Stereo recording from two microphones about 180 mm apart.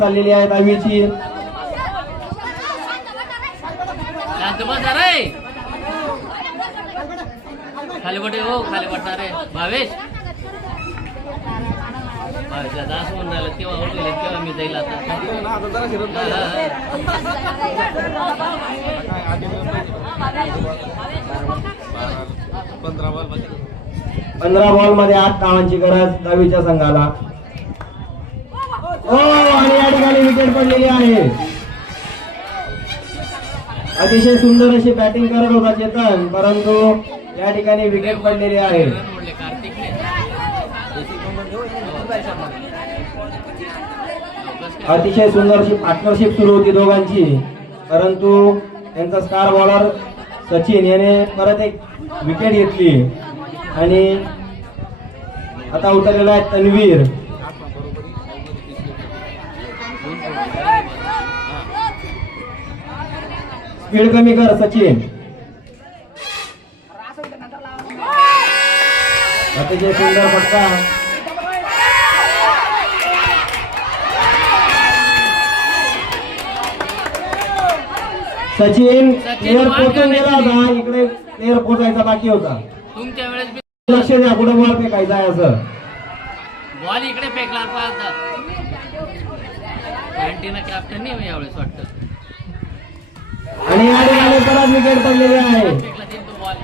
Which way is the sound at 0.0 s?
40° left (ahead or behind).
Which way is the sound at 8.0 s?
Centre (ahead or behind).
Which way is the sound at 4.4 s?
Centre (ahead or behind).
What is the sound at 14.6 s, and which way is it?
A man's voice, centre (ahead or behind).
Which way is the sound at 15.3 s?
20° left (ahead or behind).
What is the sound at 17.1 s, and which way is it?
Speech, 20° left (ahead or behind).